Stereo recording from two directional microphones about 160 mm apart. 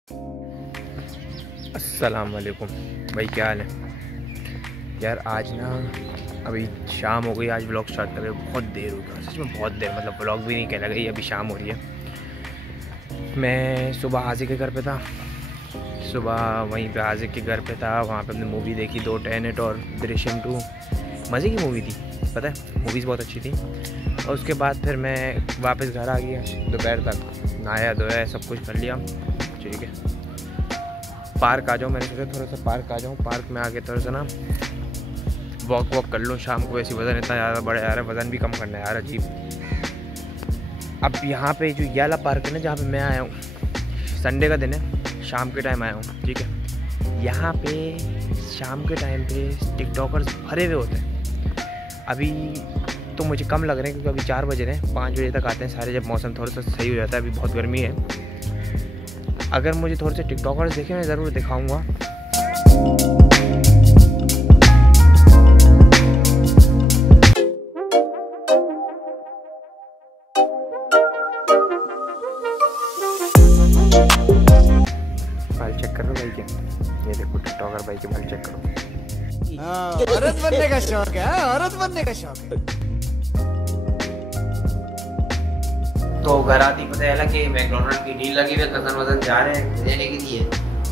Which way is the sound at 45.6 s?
Centre (ahead or behind).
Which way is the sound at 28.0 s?
5° right (ahead or behind).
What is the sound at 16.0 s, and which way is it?
Speech, 5° right (ahead or behind).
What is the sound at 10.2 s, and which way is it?
Speech, 15° right (ahead or behind).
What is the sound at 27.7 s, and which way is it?
Speech, 15° right (ahead or behind).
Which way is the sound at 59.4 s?
Centre (ahead or behind).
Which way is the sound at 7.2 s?
Centre (ahead or behind).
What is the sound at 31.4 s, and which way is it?
Speech, 5° right (ahead or behind).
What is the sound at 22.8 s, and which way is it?
Speech, 5° right (ahead or behind).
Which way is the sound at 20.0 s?
10° right (ahead or behind).